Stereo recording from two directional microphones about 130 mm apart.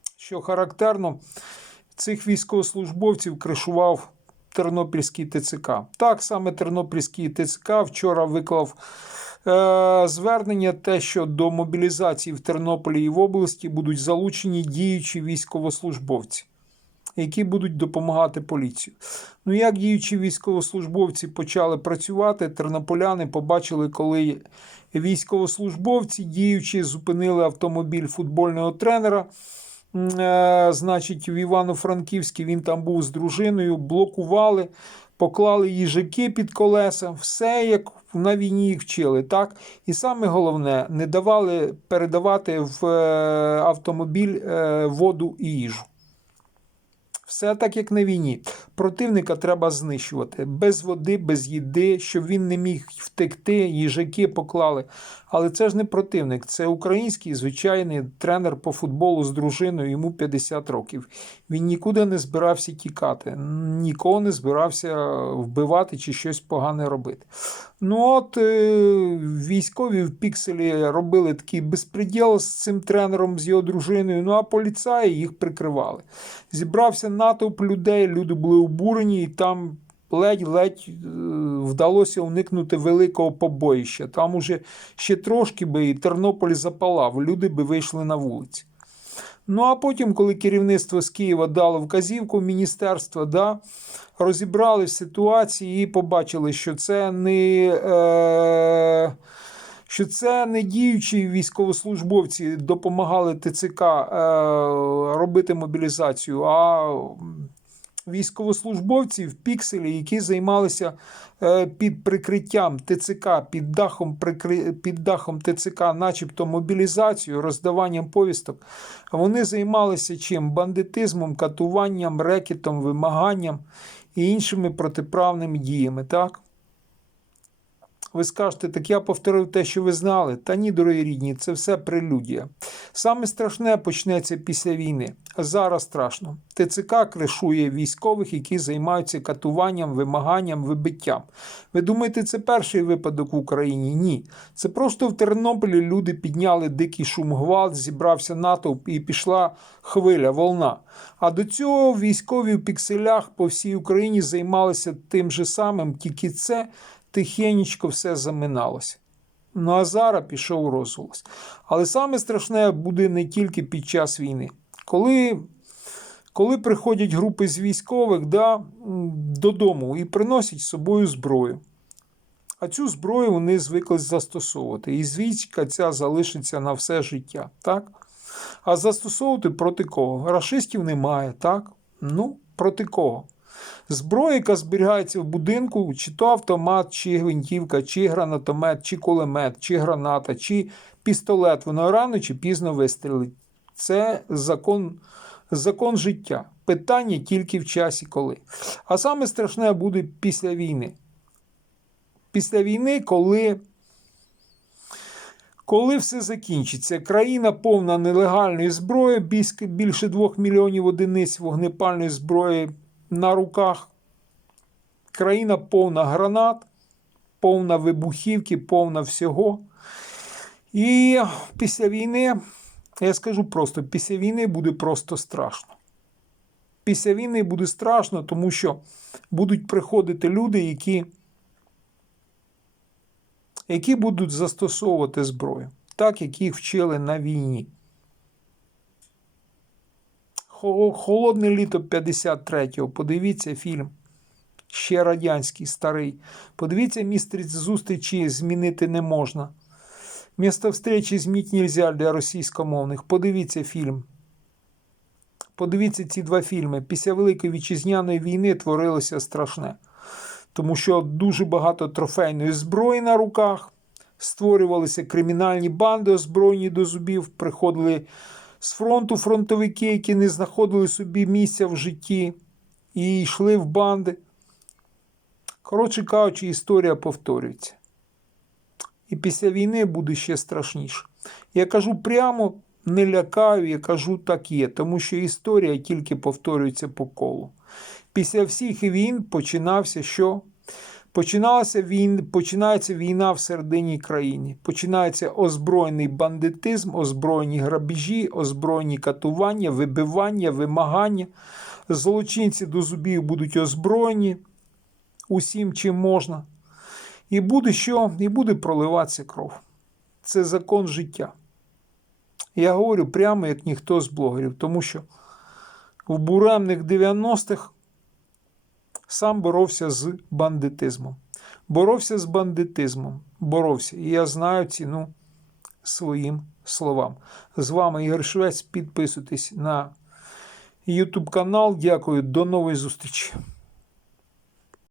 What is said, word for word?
Що характерно, цих військовослужбовців кришував Тернопільський Те Це Ка. Так, саме Тернопільський Те Це Ка вчора виклав е, звернення, те, що до мобілізації в Тернополі і в області будуть залучені діючі військовослужбовці, які будуть допомагати поліції. Ну, як діючі військовослужбовці почали працювати, тернополяни побачили, коли військовослужбовці, діючі, зупинили автомобіль футбольного тренера, е, значить, в Івано-Франківській, він там був з дружиною, блокували, поклали їжаки під колеса, все як на війні їх вчили, так? І саме головне, не давали передавати в автомобіль е, воду і їжу. Все так, як на війні. Противника треба знищувати. Без води, без їди, щоб він не міг втекти, їжаки поклали. Але це ж не противник. Це український, звичайний тренер по футболу з дружиною, йому п'ятдесят років. Він нікуди не збирався тікати. Нікого не збирався вбивати чи щось погане робити. Ну от, військові в Пікселі робили такий безпреділ з цим тренером, з його дружиною, ну а поліцаї їх прикривали. Зібрався натовп людей, люди були обурені, і там ледь-ледь вдалося уникнути великого побоїща. Там уже ще трошки би і Тернополь запалав, люди би вийшли на вулиці. Ну а потім, коли керівництво з Києва дало вказівку міністерства, да, розібрали ситуацію і побачили, що це не, е, що це не діючі військовослужбовці допомагали Те Це Ка е, робити мобілізацію, а військовослужбовці в Пікселі, які займалися е, під прикриттям Те Це Ка, під дахом, прикри... під дахом Те Це Ка, начебто мобілізацією, роздаванням повісток, вони займалися чим? Бандитизмом, катуванням, рекетом, вимаганням і іншими протиправними діями, так? Ви скажете, так я повторив те, що ви знали. Та ні, дорогі рідні, це все прелюдія. Саме страшне почнеться після війни. А зараз страшно. Те Це Ка кришує військових, які займаються катуванням, вимаганням, вибиттям. Ви думаєте, це перший випадок в Україні? Ні. Це просто в Тернополі люди підняли дикий шум, гвалт, зібрався натовп і пішла хвиля, волна. А до цього військові в Пікселях по всій Україні займалися тим же самим, тільки це тихенечко все заминалося. Ну а зараз пішов розголос. Але саме страшне буде не тільки під час війни. Коли, коли приходять групи з військових, да, додому і приносять з собою зброю. А цю зброю вони звикли застосовувати. І звичка ця залишиться на все життя, так? А застосовувати проти кого? Рашистів немає, так? Ну, проти кого? Зброя, яка зберігається в будинку, чи то автомат, чи гвинтівка, чи гранатомет, чи кулемет, чи граната, чи пістолет, воно рано чи пізно вистрілить. Це закон, закон життя. Питання тільки в часі коли. А саме страшне буде після війни. Після війни, коли, коли все закінчиться, країна повна нелегальної зброї, більше двох мільйонів одиниць вогнепальної зброї на руках, країна повна гранат, повна вибухівки, повна всього. І після війни, я скажу просто, після війни буде просто страшно. Після війни буде страшно, тому що будуть приходити люди, які, які будуть застосовувати зброю, так, як їх вчили на війні. «Холодне літо п'ятдесят третього», подивіться фільм, ще радянський, старий. Подивіться «Місце зустрічі змінити не можна». «Місце встречі змінити нельзя» для російськомовних. Подивіться фільм. Подивіться ці два фільми. Після Великої Вітчизняної війни творилося страшне. Тому що дуже багато трофейної зброї на руках, створювалися кримінальні банди, озброєні до зубів, приходили з фронту фронтовики, які не знаходили собі місця в житті і йшли в банди. Коротше кажучи, історія повторюється. І після війни буде ще страшніше. Я кажу прямо, не лякаю, я кажу так є, тому що історія тільки повторюється по колу. Після всіх війн починався що? Починалася війна, починається війна всередині країни. Починається озброєний бандитизм, озброєні грабежі, озброєні катування, вибивання, вимагання. Злочинці до зубів будуть озброєні усім, чим можна. І буде що? І буде проливатися кров. Це закон життя. Я говорю прямо, як ніхто з блогерів, тому що в буремних дев'яностих сам боровся з бандитизмом. Боровся з бандитизмом. Боровся. І я знаю ціну своїм словам. З вами Ігор Швець. Підписуйтесь на ютуб канал. Дякую. До нової зустрічі.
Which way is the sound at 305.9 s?
20° left (ahead or behind).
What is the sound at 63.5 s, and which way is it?
Speech, 30° left (ahead or behind).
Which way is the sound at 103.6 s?
5° left (ahead or behind).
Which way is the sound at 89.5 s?
5° left (ahead or behind).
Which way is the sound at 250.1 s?
25° left (ahead or behind).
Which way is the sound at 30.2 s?
5° left (ahead or behind).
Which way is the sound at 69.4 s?
5° left (ahead or behind).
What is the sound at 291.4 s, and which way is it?
Speech, 5° left (ahead or behind).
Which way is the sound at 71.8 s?
5° left (ahead or behind).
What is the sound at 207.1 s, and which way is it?
Speech, 20° left (ahead or behind).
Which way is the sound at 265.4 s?
5° left (ahead or behind).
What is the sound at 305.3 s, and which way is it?
Speech, 10° left (ahead or behind).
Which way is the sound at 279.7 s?
10° left (ahead or behind).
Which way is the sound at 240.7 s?
10° left (ahead or behind).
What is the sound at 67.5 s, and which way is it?
Speech, 25° left (ahead or behind).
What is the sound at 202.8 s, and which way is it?
Speech, 5° left (ahead or behind).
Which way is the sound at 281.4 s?
5° left (ahead or behind).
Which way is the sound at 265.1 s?
30° left (ahead or behind).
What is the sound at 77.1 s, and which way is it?
Speech, 5° left (ahead or behind).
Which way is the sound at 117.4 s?
5° left (ahead or behind).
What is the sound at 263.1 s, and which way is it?
Speech, 5° left (ahead or behind).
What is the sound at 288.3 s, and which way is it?
Speech, 5° left (ahead or behind).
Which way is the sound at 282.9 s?
30° left (ahead or behind).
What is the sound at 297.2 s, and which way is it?
Speech, 30° left (ahead or behind).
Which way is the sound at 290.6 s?
30° left (ahead or behind).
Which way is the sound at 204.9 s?
25° left (ahead or behind).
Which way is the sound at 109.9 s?
5° left (ahead or behind).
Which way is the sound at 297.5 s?
10° left (ahead or behind).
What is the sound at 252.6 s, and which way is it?
Speech, 20° left (ahead or behind).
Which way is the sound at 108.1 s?
5° left (ahead or behind).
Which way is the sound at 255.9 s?
5° left (ahead or behind).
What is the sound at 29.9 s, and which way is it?
Speech, 25° left (ahead or behind).